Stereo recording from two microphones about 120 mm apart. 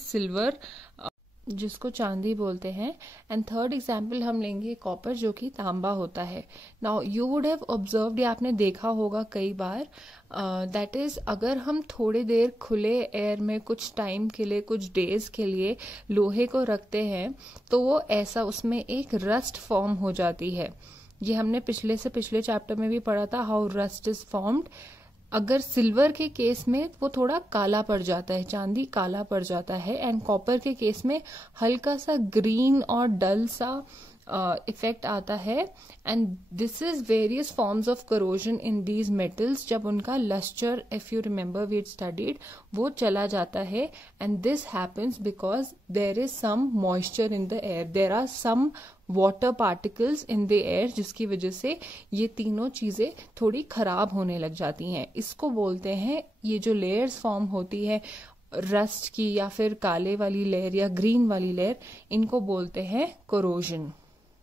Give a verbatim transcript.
Silver जिसको चांदी बोलते हैं, एंड थर्ड एग्जाम्पल हम लेंगे कॉपर जो कि तांबा होता है। Now you would have observed, या आपने देखा होगा कई बार, दैट uh, इज अगर हम थोड़ी देर खुले एयर में कुछ टाइम के लिए, कुछ डेज के लिए लोहे को रखते हैं तो वो ऐसा उसमें एक रस्ट फॉर्म हो जाती है। ये हमने पिछले से पिछले चैप्टर में भी पढ़ा था, हाउ रस्ट इज फॉर्म्ड। अगर सिल्वर के केस में वो थोड़ा काला पड़ जाता है, चांदी काला पड़ जाता है, एंड कॉपर के केस में हल्का सा ग्रीन और डल सा इफेक्ट uh, आता है। And this is various forms of corrosion in these metals, जब उनका lustre, if you remember we studied, वो चला जाता है। And this happens because there is some moisture in the air, there are some water particles in the air, जिसकी वजह से ये तीनों चीजें थोड़ी खराब होने लग जाती हैं। इसको बोलते हैं, ये जो लेयर्स फॉर्म होती है रस्ट की, या फिर काले वाली लेयर या ग्रीन वाली लेयर, इनको बोलते हैं कोरोजन।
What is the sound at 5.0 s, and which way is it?
A woman's voice, 20° right (ahead or behind).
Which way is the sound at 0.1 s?
Centre (ahead or behind).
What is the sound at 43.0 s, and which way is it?
A woman's voice, 15° right (ahead or behind).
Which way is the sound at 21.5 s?
15° right (ahead or behind).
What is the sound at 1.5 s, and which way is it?
A woman's voice, 15° right (ahead or behind).